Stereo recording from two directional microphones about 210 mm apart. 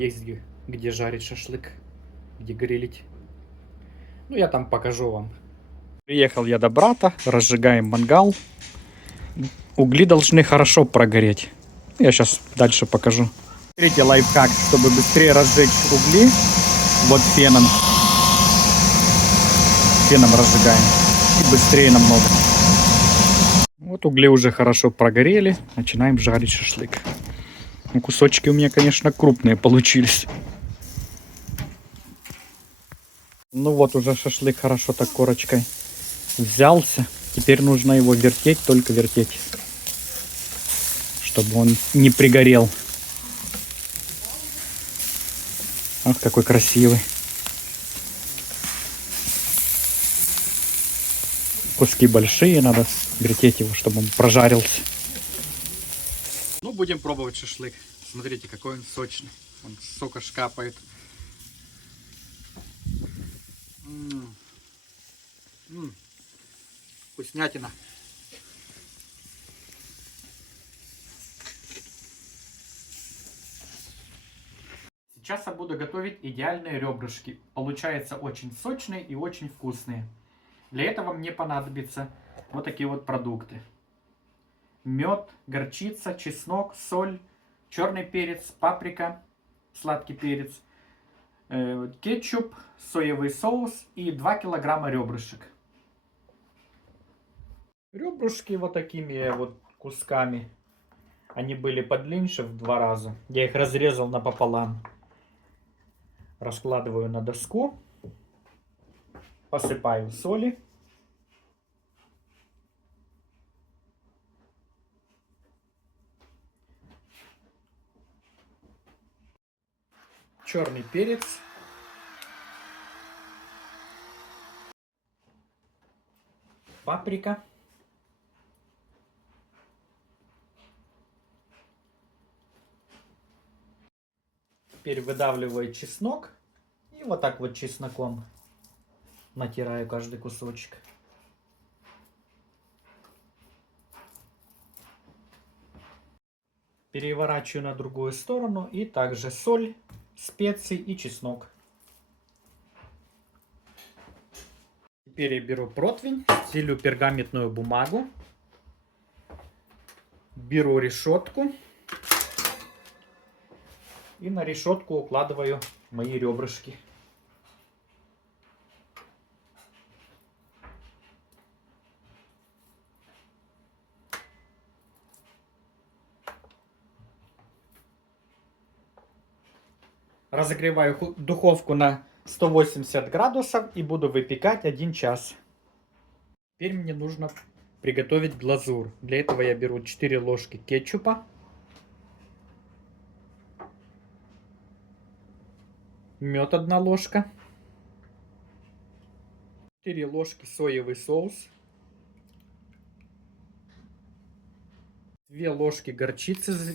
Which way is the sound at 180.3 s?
55° right (ahead or behind).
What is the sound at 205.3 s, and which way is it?
Speech, 50° right (ahead or behind).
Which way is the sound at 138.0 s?
20° right (ahead or behind).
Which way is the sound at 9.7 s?
5° right (ahead or behind).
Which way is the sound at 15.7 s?
50° left (ahead or behind).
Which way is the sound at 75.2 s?
Centre (ahead or behind).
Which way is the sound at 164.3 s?
35° right (ahead or behind).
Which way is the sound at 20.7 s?
50° left (ahead or behind).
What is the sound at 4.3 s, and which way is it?
Speech, 45° right (ahead or behind).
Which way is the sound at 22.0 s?
50° left (ahead or behind).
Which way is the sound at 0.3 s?
45° right (ahead or behind).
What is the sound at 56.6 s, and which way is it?
Speech, 5° right (ahead or behind).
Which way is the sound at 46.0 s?
5° right (ahead or behind).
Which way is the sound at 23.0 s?
45° left (ahead or behind).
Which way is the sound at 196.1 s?
50° right (ahead or behind).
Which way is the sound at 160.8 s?
55° right (ahead or behind).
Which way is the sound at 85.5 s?
10° right (ahead or behind).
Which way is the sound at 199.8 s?
50° right (ahead or behind).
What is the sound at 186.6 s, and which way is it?
Speech, 50° right (ahead or behind).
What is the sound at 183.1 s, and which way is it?
Speech, 5° right (ahead or behind).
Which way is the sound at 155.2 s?
45° right (ahead or behind).